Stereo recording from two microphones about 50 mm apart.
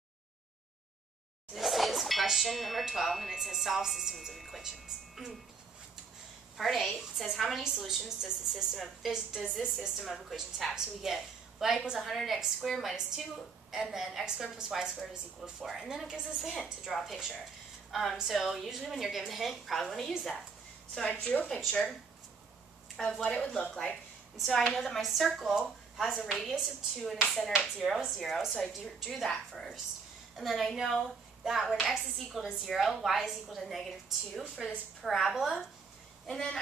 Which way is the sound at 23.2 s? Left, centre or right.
Left.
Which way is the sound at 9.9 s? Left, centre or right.
Centre.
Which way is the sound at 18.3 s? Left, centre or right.
Centre.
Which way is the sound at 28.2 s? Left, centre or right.
Centre.